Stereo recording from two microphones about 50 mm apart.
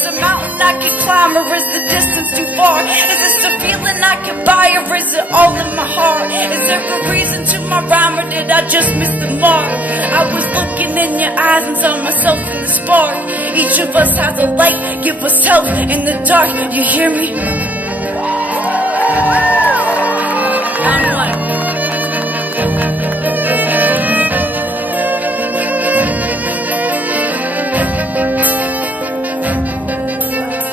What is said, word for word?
The mountain I can climb, or is the distance too far? Is this a feeling I can buy, or is it all in my heart? Is there a reason to my rhyme, or did I just miss the mark? I was looking in your eyes and saw myself in the spark. Each of us has a light, give us help in the dark. You hear me? Round one.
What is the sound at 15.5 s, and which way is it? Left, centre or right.
Music, right.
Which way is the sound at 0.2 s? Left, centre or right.
Right.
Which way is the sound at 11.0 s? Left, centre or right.
Right.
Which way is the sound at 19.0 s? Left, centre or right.
Right.